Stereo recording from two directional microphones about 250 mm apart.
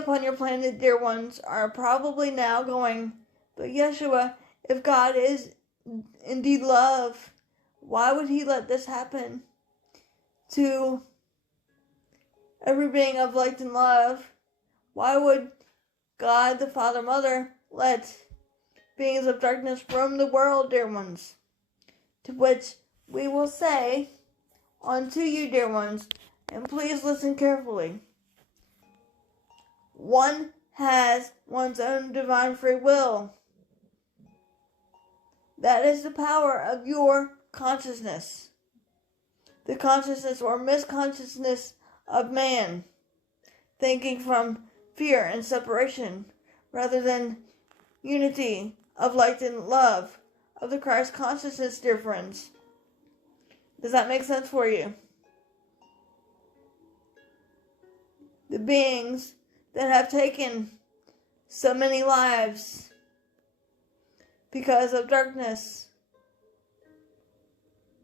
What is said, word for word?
upon your planet, dear ones, are probably now going, but Yeshua, if God is indeed love, why would he let this happen to every being of light and love? Why would God, the Father, Mother, let beings of darkness roam the world, dear ones? To which we will say unto you, dear ones, and please listen carefully. One has one's own divine free will. That is the power of your consciousness. The consciousness or misconsciousness of man. Thinking from fear and separation rather than unity of light and love of the Christ consciousness, dear friends. Does that make sense for you? The beings that have taken so many lives because of darkness,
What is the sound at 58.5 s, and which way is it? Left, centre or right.
A woman's voice, right.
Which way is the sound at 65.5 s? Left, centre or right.
Right.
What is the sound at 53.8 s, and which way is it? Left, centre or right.
A woman's voice, right.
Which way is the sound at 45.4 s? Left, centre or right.
Right.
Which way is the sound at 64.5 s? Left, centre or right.
Right.